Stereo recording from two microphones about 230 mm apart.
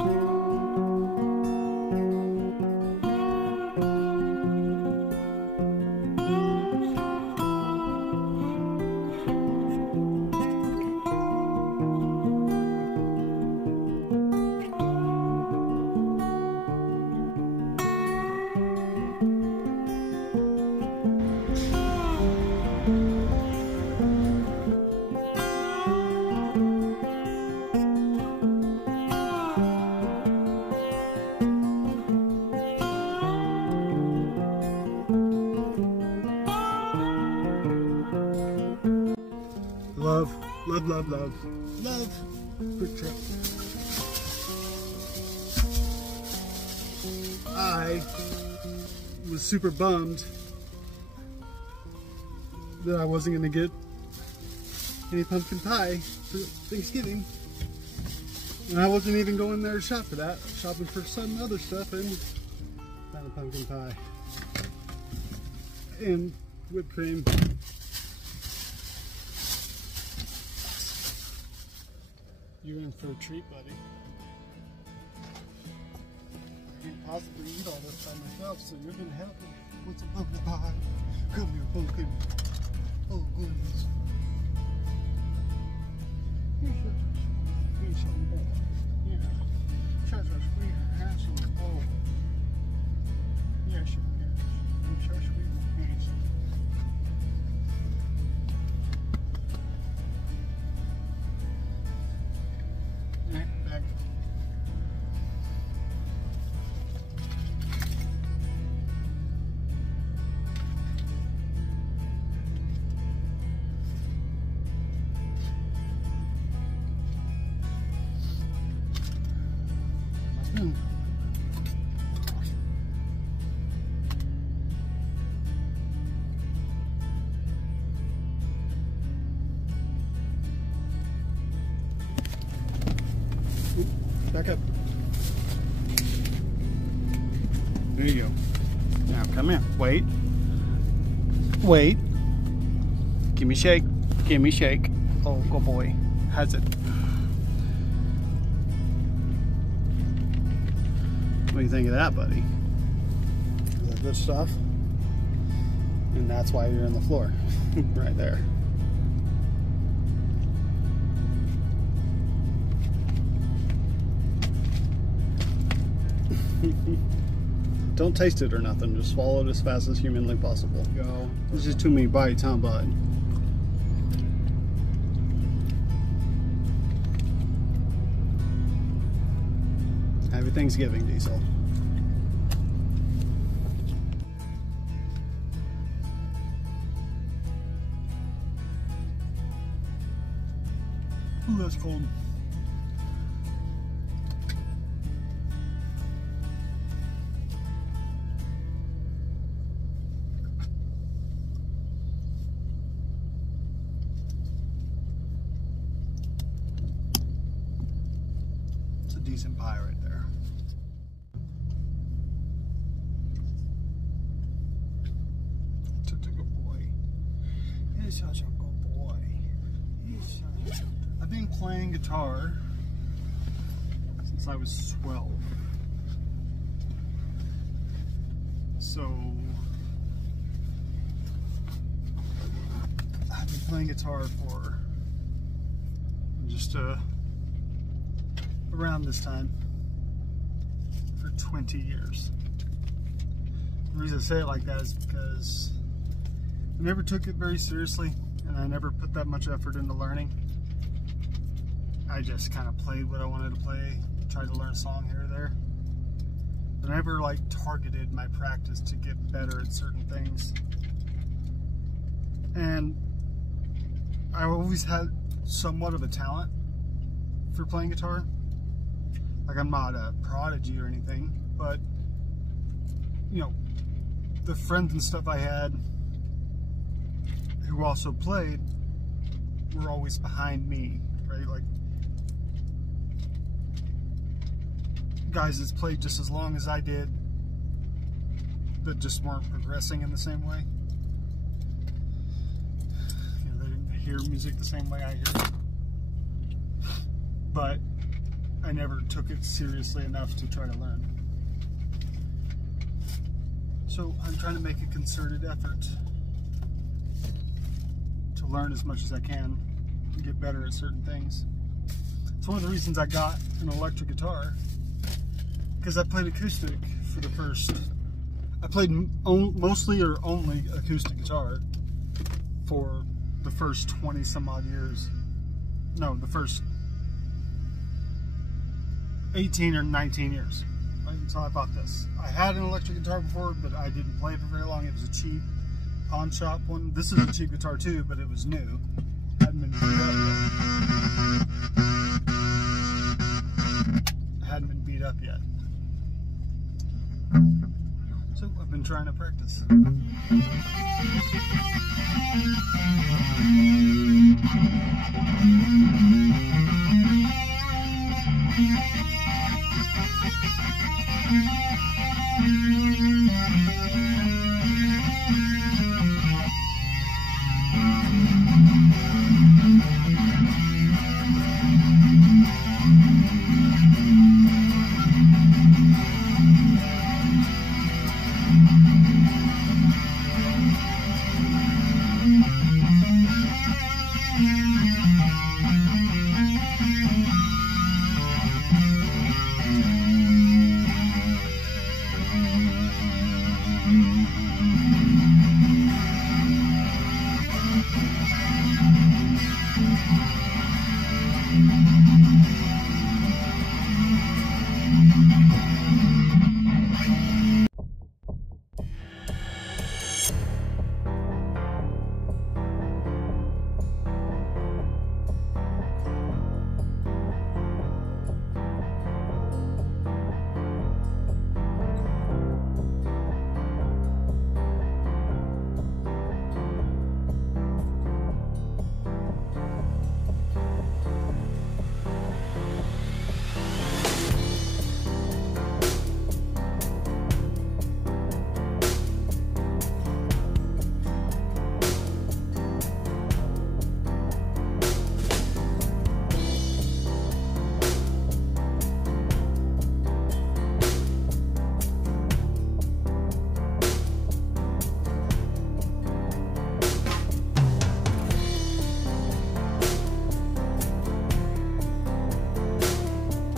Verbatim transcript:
Love, love, love, love, love. Quick trip. I was super bummed that I wasn't going to get any pumpkin pie for Thanksgiving. And I wasn't even going there to shop for that. Shopping for some other stuff and found a pumpkin pie. And whipped cream. You're in for a treat, buddy. I can't possibly eat all this by myself, so you're gonna help me. Want some pumpkin pie? Come here, pumpkin. Oh, goodness. Here's your here's some bowl. Yeah. Treasure sweet handsome bowl. Yes, you can. I'm so sweet and handsome. Back. Mm. Back up. There you go. Now come here. Wait. Wait. Give me shake. Give me shake. Oh, good boy. How's it? What do you think of that, buddy? Is that good stuff? And that's why you're on the floor. Right there. Don't taste it or nothing. Just swallow it as fast as humanly possible. Go. This is too many bites, huh, bud? Happy Thanksgiving, Diesel. Ooh, that's cold. Decent pie right there. Such a good boy. He's such a good boy. He's such a... I've been playing guitar since I was twelve. So I've been playing guitar for Just uh, around this time for twenty years. The reason I say it like that is because I never took it very seriously, and I never put that much effort into learning. I just kind of played what I wanted to play, tried to learn a song here or there. But I never like targeted my practice to get better at certain things. And I always had somewhat of a talent for playing guitar. Like, I'm not a prodigy or anything, but you know, the friends and stuff I had who also played were always behind me, right? Like, guys that's played just as long as I did that just weren't progressing in the same way. You know, they didn't hear music the same way I hear it. But I never took it seriously enough to try to learn. So I'm trying to make a concerted effort to learn as much as I can and get better at certain things. It's one of the reasons I got an electric guitar, because I played acoustic for the first, I played mostly or only acoustic guitar for the first twenty some odd years. No, the first eighteen or nineteen years, right, until I bought this. I had an electric guitar before, but I didn't play it for very long. It was a cheap pawn shop one. This is a cheap guitar too, but it was new. Hadn't been beat up yet. It hadn't been beat up yet. So I've been trying to practice.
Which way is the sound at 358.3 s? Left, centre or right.
Left.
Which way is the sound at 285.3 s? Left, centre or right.
Centre.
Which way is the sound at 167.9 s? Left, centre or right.
Centre.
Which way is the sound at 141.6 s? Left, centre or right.
Centre.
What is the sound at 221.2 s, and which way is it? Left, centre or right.
Speech, centre.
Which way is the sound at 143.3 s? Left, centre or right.
Centre.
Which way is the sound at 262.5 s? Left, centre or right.
Centre.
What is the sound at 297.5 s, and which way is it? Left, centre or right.
Speech, centre.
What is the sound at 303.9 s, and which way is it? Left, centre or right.
Speech, centre.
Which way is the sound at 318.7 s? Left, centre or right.
Centre.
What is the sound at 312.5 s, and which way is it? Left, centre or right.
Speech, centre.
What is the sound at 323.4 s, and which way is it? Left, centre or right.
Speech, centre.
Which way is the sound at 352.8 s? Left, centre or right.
Left.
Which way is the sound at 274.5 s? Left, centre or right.
Centre.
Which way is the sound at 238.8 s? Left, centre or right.
Centre.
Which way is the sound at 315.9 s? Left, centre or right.
Centre.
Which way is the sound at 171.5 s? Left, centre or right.
Centre.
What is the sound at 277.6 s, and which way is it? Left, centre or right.
Speech, centre.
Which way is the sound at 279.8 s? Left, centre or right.
Centre.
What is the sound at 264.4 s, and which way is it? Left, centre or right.
Speech, centre.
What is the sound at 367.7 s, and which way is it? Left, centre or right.
Music, left.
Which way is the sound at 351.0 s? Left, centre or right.
Left.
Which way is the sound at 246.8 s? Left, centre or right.
Centre.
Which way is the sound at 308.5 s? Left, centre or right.
Centre.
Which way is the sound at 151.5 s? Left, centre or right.
Centre.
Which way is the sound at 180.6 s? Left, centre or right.
Centre.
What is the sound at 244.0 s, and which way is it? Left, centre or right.
Speech, centre.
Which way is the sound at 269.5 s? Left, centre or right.
Centre.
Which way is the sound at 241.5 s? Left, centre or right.
Centre.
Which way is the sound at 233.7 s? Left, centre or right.
Centre.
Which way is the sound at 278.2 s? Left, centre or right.
Centre.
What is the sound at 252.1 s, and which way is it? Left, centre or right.
Speech, centre.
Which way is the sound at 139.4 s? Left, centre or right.
Centre.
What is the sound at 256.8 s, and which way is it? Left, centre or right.
Speech, centre.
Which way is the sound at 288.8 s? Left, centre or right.
Centre.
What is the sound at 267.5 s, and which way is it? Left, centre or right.
Speech, centre.